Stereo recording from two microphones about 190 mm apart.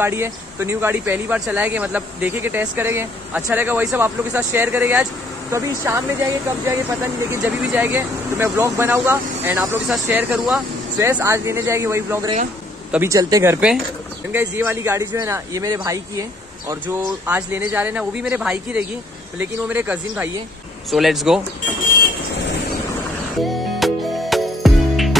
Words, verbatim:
गाड़ी है तो न्यू गाड़ी पहली बार चलाएंगे, मतलब देखेंगे, टेस्ट करेंगे, अच्छा रहेगा, वही सब आप लोगों के साथ शेयर करेंगे आज। तो अभी शाम में जाएंगे, कब जाएंगे पता नहीं, लेकिन जब भी जाएंगे तो मैं ब्लॉग बनाऊंगा एंड आप लोगों के साथ शेयर करूंगा। सो यस, आज लेने जाएंगे, वही ब्लॉग रहेगा। तो अभी चलते घर पे। गाइस ये वाली गाड़ी जो है ना, ये मेरे भाई की है और जो आज लेने जा रहे हैं ना वो भी मेरे भाई की रहेगी, लेकिन वो मेरे कजिन भाई है। So let's go.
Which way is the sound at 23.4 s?
Centre (ahead or behind).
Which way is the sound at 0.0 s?
15° right (ahead or behind).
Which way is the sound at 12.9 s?
15° right (ahead or behind).